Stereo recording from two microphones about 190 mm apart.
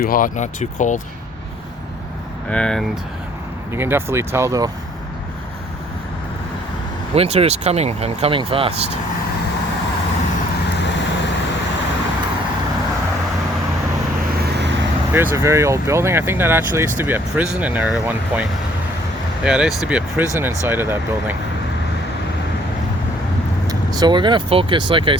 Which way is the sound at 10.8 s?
65° left (ahead or behind).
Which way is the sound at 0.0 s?
45° left (ahead or behind).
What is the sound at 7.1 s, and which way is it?
Speech, 35° right (ahead or behind).